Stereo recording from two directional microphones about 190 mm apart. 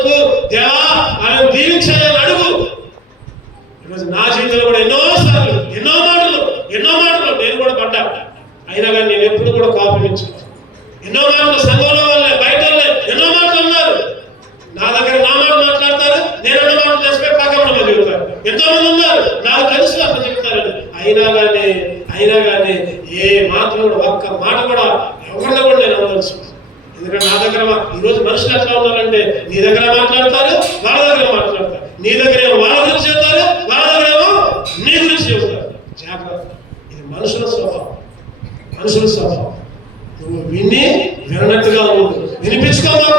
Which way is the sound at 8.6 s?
45° left (ahead or behind).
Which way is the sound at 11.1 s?
45° left (ahead or behind).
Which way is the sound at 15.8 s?
45° left (ahead or behind).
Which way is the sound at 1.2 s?
45° left (ahead or behind).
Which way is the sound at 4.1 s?
45° left (ahead or behind).